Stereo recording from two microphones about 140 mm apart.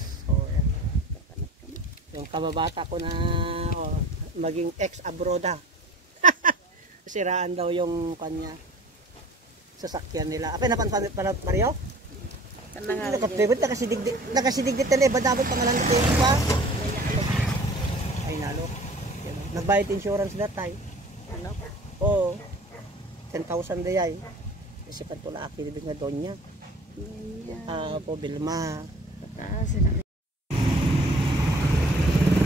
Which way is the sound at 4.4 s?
55° right (ahead or behind).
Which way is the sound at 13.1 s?
20° right (ahead or behind).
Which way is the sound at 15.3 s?
80° right.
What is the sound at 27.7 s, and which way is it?
Speech, 35° right (ahead or behind).